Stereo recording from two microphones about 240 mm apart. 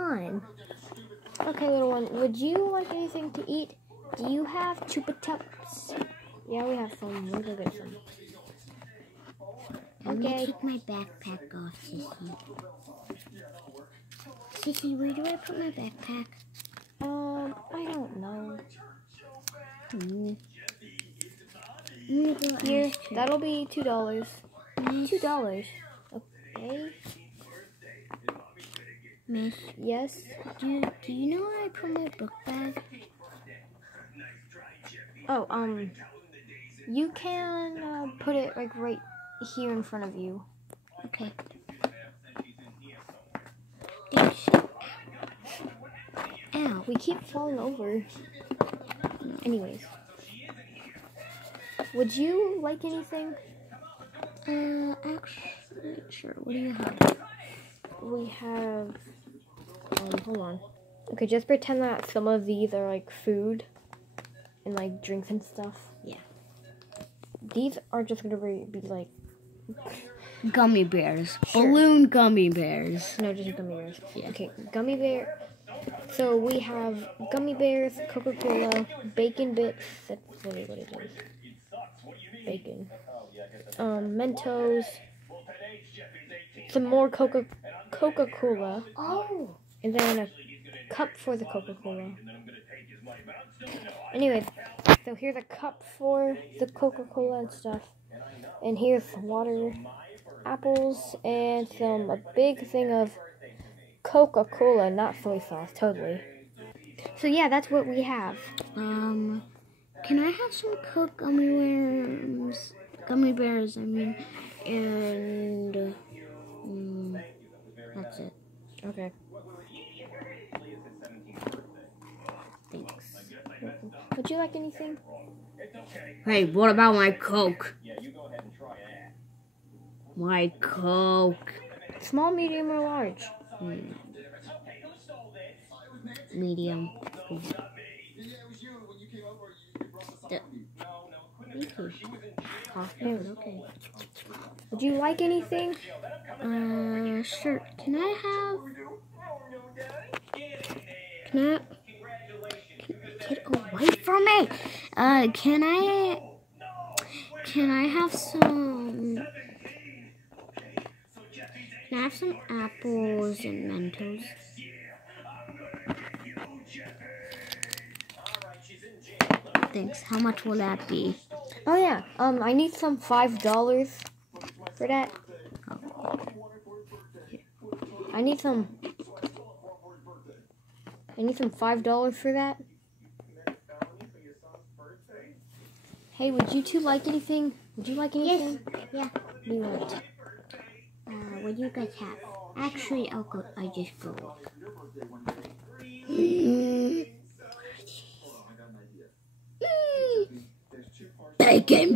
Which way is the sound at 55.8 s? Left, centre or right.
Left.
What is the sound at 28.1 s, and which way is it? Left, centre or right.
Whispering, centre.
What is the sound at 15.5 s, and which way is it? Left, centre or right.
Speech, left.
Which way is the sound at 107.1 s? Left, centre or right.
Centre.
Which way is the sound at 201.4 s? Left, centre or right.
Left.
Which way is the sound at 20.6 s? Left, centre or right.
Right.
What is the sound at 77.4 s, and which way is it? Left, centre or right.
Speech, centre.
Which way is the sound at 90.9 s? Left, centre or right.
Centre.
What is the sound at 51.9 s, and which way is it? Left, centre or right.
A woman's voice, centre.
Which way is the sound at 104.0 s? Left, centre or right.
Centre.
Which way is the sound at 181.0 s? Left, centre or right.
Centre.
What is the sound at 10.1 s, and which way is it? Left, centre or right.
Speech, left.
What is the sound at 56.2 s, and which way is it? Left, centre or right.
Speech, left.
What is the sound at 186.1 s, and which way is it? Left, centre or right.
Speech, centre.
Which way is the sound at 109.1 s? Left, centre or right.
Left.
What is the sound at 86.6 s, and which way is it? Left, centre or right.
Speech, centre.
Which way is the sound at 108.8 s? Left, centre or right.
Left.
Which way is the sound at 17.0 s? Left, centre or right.
Centre.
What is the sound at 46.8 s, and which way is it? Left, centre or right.
A woman's voice, centre.